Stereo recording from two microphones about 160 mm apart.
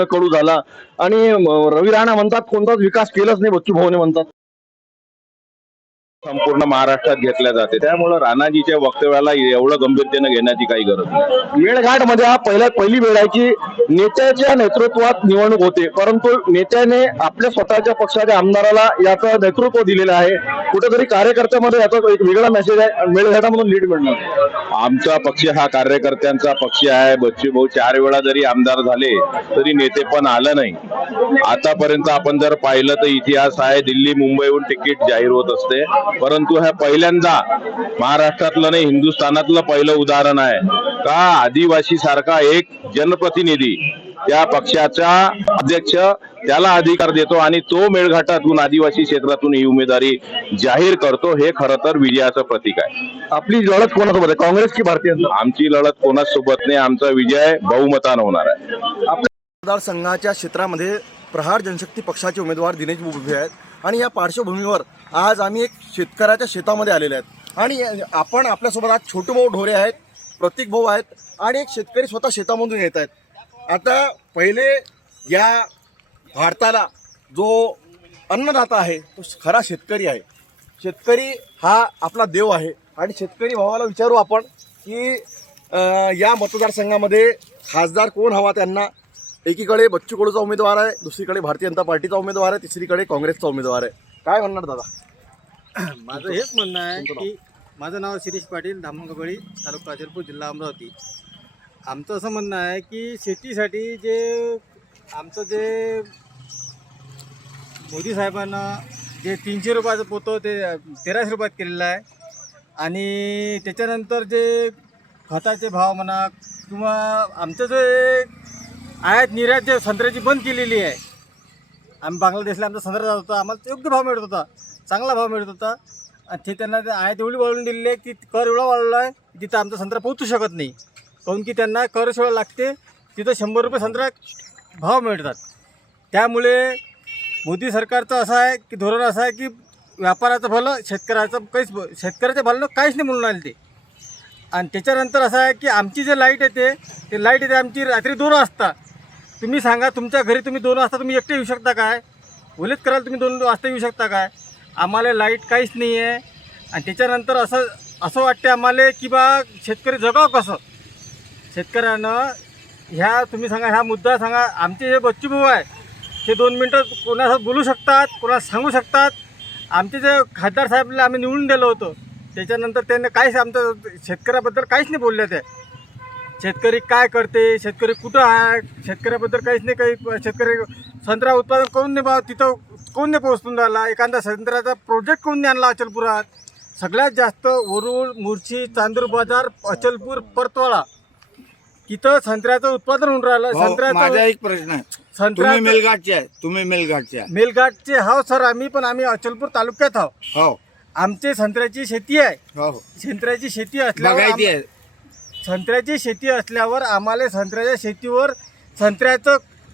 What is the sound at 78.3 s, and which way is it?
Speech, 35° left (ahead or behind).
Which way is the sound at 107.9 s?
Centre (ahead or behind).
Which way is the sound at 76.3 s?
45° left (ahead or behind).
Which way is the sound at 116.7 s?
10° right (ahead or behind).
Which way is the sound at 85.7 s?
45° left (ahead or behind).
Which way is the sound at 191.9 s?
10° left (ahead or behind).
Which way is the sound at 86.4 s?
60° left (ahead or behind).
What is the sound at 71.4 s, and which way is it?
Speech, 35° left (ahead or behind).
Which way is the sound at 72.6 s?
60° left (ahead or behind).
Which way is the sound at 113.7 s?
15° right (ahead or behind).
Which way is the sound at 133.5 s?
5° right (ahead or behind).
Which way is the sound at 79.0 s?
50° left (ahead or behind).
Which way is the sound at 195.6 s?
40° left (ahead or behind).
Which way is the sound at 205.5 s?
Centre (ahead or behind).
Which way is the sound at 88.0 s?
45° left (ahead or behind).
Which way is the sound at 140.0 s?
Centre (ahead or behind).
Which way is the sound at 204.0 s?
65° left (ahead or behind).